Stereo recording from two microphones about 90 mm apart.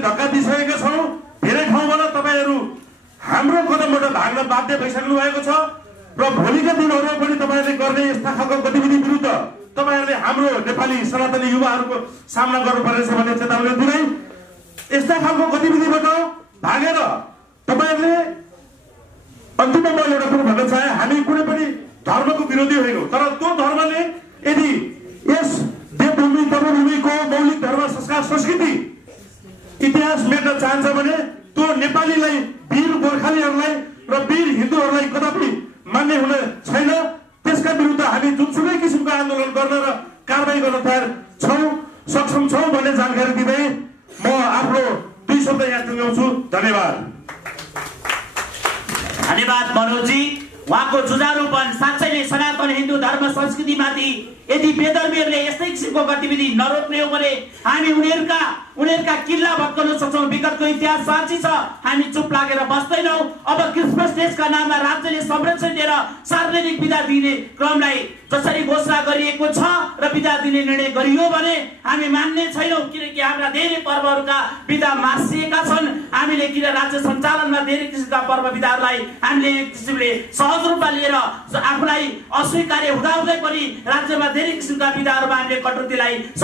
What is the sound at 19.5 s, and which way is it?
A man's voice, 35° right (ahead or behind).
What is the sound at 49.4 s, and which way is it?
Speech, 30° right (ahead or behind).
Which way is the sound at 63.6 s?
30° right (ahead or behind).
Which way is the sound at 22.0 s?
35° right (ahead or behind).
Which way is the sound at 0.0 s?
30° right (ahead or behind).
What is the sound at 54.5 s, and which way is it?
Speech, 30° right (ahead or behind).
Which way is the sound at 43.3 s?
35° right (ahead or behind).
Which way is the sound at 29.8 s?
30° right (ahead or behind).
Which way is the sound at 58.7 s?
35° right (ahead or behind).